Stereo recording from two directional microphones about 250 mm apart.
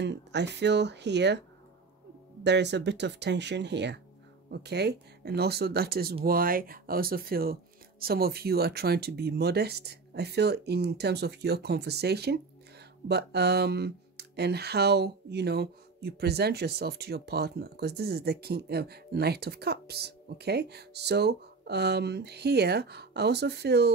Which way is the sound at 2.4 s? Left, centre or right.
Right.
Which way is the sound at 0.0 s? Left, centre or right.
Right.